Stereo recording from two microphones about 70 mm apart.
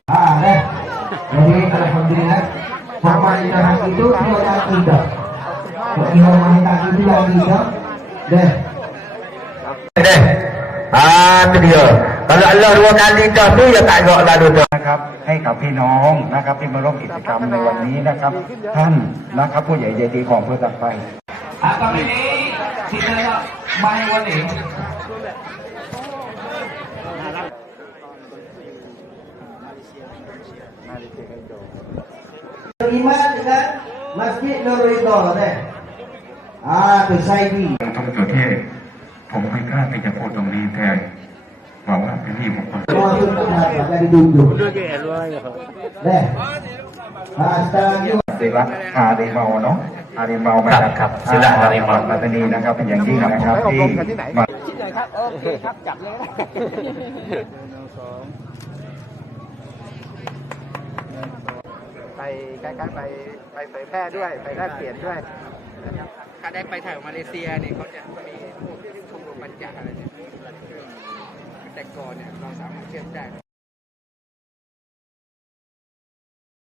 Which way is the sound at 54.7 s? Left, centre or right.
Left.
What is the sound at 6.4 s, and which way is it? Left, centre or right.
A man's voice, right.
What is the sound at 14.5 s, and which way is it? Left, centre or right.
A man's voice, right.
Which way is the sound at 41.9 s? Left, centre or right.
Left.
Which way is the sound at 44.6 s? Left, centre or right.
Right.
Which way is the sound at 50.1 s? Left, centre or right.
Centre.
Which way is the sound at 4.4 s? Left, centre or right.
Right.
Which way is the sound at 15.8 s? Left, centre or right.
Right.